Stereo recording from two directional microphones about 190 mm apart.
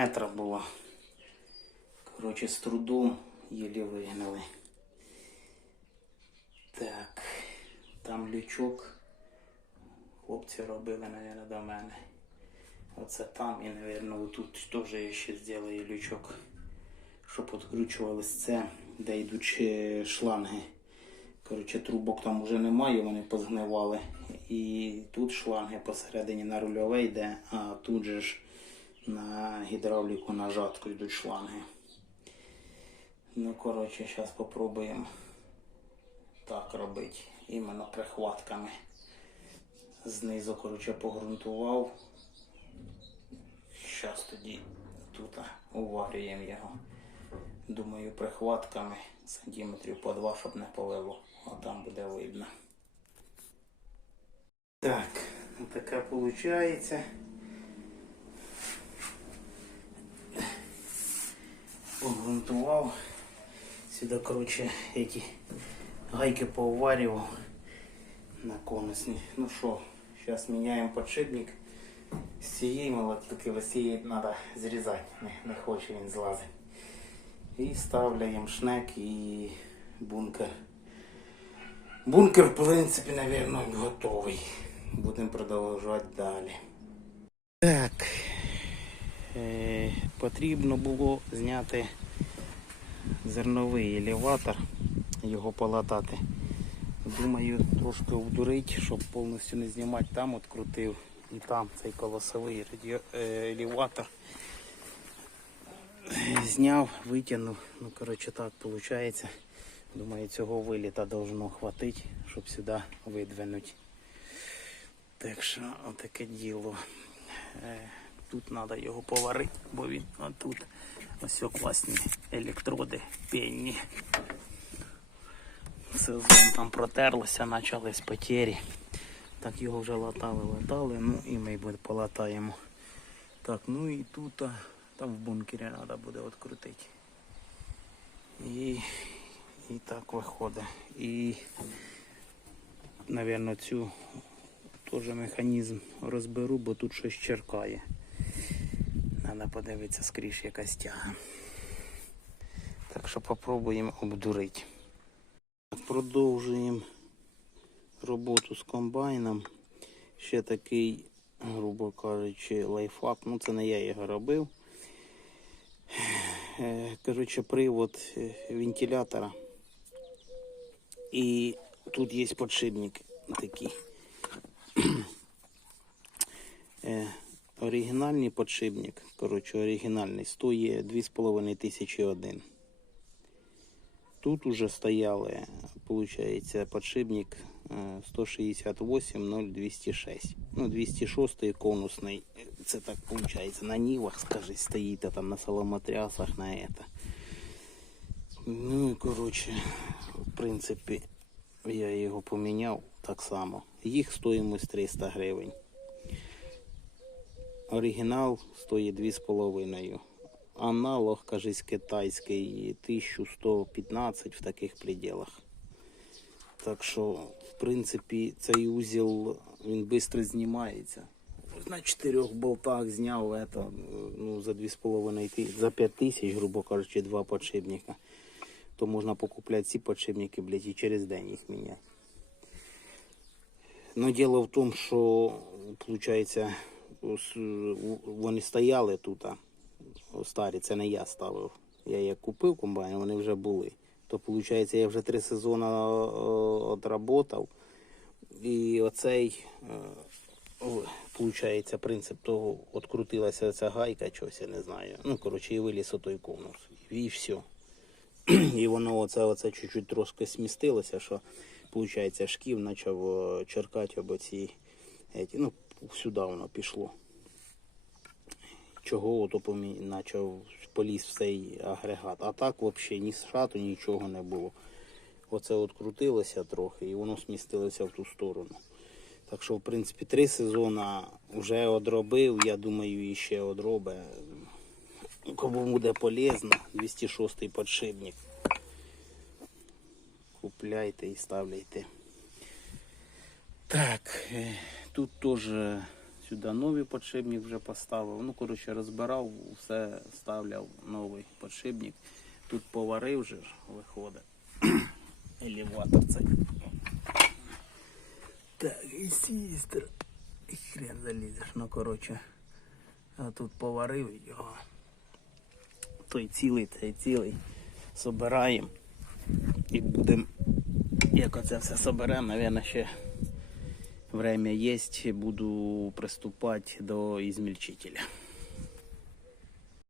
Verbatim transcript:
метра було. Коротше, з трудом єлі вигнали. Так, там лючок. Хлопці робили, мабуть, до мене. Оце там і, мабуть, тут теж я ще зроблю лючок, щоб відкручувалось це, де йдуть шланги. Коротше, трубок там вже немає, вони позгнивали. І тут шланги посередині на рульове йде, а тут же ж на гідравліку, на жатку йдуть шланги. Ну, коротше, зараз спробуємо так робити, іменно прихватками. Знизу, коротше, погрунтував. Зараз тоді тут уварюємо його. Думаю, прихватками сантиметрів по два, щоб не повело. А там буде видно. Так, таке виходить. Погрунтував. Сюди, коротше, ці гайки поуварював на конусні. Ну що, зараз міняємо подшипник. З цієї молотилки, ось цієї треба зрізати, не, не хоче він злазити. І ставляємо шнек і бункер. Бункер, в принципі, мабуть, готовий. Будемо продовжувати далі. Так, е, потрібно було зняти зерновий елеватор, його полатати. Думаю, трошки обдурити, щоб повністю не знімати, там відкрутив. І там цей колосовий елеватор. Зняв, витягнув. Ну, коротше, так виходить. Думаю, цього виліта должно хватити, щоб сюди видвинути. Так що, отаке діло. Тут треба його поварити, бо він отут ось класні електроди пенні. Сезон там протерлося, почались потері. Так, його вже латали, латали, ну і ми полатаємо. Так, ну і тут, там в бункері треба буде відкрутити. І, і так виходить. І, мабуть, цю теж механізм розберу, бо тут щось черкає. Треба подивитися, скрізь якась тяга. Так що попробуємо обдурити. Продовжуємо роботу з комбайном. Ще такий, грубо кажучи, лайфхак. Ну, це не я його робив. Коротше, привод вентилятора. І тут є подшипник такий. Оригінальний подшипник, коротше, оригінальний, стоїть дві з половиною тисячі один. Тут уже стояли, виходить, подшипник сто шістдесят вісім нуль двісті шість. Ну, двісті шість конусний, це так виходить, на нивах, скажи, стоїть, а там на соломотрясах, на это. Ну і, коротше, в принципі, я його поміняв так само. Їх стоїмость триста гривень. Оригінал стоїть дві з половиною. Аналог, кажись, китайський, тисяча сто п'ятнадцять в таких пределах. Так що, в принципі, цей узел, він швидко знімається. На чотирьох болтах зняв это, ну, за дві з половиною тисячі, за п'ять тисяч, грубо кажучи, два подшипника. То можна покупляти ці подшипники, блядь, і через день їх міняти. Но дело в тому, що, виходить, вони стояли тут, старі, це не я ставив. Я їх купив комбайн, вони вже були. То, виходить, я вже три сезони відработав. І оцей, виходить, принцип того, відкрутилася ця гайка, щось, я не знаю. Ну, коротше, і виліз отой конус. І все. І воно оце, оце чуть-чуть трошки смістилося, що, виходить, шків почав черкати об ці, ну, сюди воно пішло. Чого ото почав поліз в цей агрегат. А так взагалі ні шату, нічого не було. Оце от крутилося трохи і воно смістилося в ту сторону. Так що, в принципі, три сезони вже одробив, я думаю, і ще одробить. Кому буде полезно, двісті шостий подшипник. Купляйте і ставляйте. Так, тут теж сюди новий подшипник вже поставив. Ну, коротше, розбирав, все ставляв новий подшипник. Тут поварив вже виходить. Елеватор цей. Так, і сістер. І хрен залізеш. Ну, коротше, тут поварив його. Той цілий, той цілий. Собираємо. І будемо, як оце все соберемо, мабуть, ще время є, буду приступати до ізмельчителя.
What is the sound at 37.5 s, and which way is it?
Speech, 5° right (ahead or behind).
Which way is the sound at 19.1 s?
Centre (ahead or behind).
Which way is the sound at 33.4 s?
Centre (ahead or behind).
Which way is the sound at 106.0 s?
5° right (ahead or behind).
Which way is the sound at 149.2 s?
10° right (ahead or behind).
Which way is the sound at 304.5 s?
15° right (ahead or behind).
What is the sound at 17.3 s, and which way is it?
Speech, 5° right (ahead or behind).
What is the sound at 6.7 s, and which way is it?
Speech, centre (ahead or behind).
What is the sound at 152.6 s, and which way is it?
Speech, 5° right (ahead or behind).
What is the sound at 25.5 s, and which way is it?
Speech, centre (ahead or behind).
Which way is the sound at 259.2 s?
Centre (ahead or behind).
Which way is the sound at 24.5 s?
Centre (ahead or behind).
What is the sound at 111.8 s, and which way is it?
Speech, 5° left (ahead or behind).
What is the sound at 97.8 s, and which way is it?
Speech, 25° right (ahead or behind).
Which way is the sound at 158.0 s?
5° right (ahead or behind).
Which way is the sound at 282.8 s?
5° right (ahead or behind).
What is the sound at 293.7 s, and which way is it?
Speech, 5° right (ahead or behind).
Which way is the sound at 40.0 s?
Centre (ahead or behind).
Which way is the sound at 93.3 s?
5° right (ahead or behind).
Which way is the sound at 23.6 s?
Centre (ahead or behind).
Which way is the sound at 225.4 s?
40° right (ahead or behind).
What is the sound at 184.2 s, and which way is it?
Speech, centre (ahead or behind).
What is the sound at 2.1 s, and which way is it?
Speech, centre (ahead or behind).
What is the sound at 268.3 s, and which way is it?
Speech, 5° right (ahead or behind).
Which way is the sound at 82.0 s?
Centre (ahead or behind).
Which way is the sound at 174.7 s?
Centre (ahead or behind).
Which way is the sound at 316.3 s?
15° left (ahead or behind).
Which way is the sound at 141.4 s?
Centre (ahead or behind).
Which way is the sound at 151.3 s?
Centre (ahead or behind).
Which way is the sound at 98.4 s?
10° right (ahead or behind).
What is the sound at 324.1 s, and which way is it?
Speech, centre (ahead or behind).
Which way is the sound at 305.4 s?
30° right (ahead or behind).